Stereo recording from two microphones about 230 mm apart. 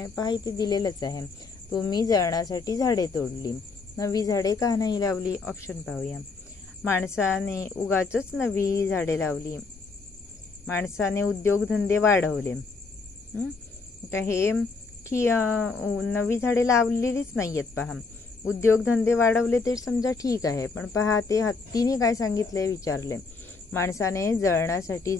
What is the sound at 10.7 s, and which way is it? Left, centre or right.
Speech, centre.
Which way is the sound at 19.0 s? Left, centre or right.
Centre.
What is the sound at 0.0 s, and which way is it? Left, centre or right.
Speech, centre.